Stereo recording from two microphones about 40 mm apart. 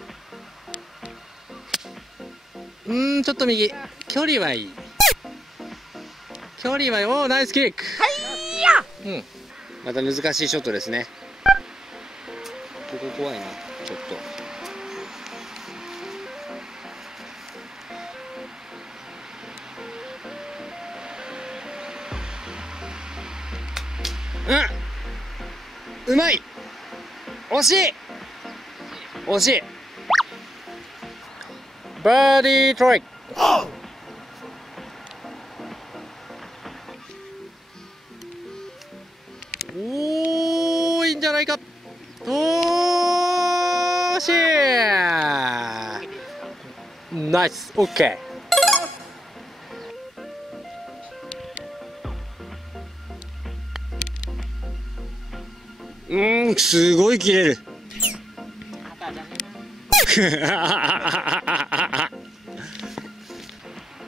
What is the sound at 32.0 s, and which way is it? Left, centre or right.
Speech, centre.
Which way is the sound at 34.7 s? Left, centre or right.
Centre.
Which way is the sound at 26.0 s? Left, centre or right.
Centre.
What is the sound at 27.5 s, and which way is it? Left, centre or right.
Speech, centre.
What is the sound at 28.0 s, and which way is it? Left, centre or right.
Music, centre.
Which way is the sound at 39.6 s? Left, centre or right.
Centre.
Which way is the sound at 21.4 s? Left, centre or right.
Centre.